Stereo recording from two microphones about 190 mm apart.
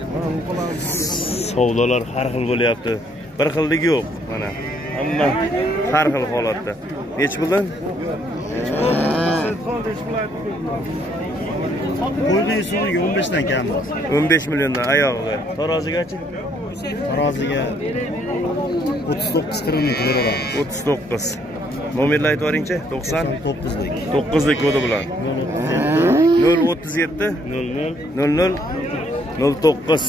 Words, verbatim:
Savdolar har xil bo'lyapti. Bir xillik yo'q. Mana hamma har xil holatda. Nech puldan? Qo'yning suviga o'n besh dan kam. o'n besh milliondan oyog'iga. Tarozigachi? Taroziga o'ttiz to'qqiz qirq ming beramiz. o'ttiz to'qqiz. Nomerni aytib beringchi? to'qson to'qqizlik. to'qqizlik kodi bilan. nol o'ttiz yetti nol nol nol nol nol to'qqiz.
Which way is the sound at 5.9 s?
15° left (ahead or behind).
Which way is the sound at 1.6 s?
40° left (ahead or behind).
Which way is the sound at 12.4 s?
75° left (ahead or behind).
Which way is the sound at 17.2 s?
70° left (ahead or behind).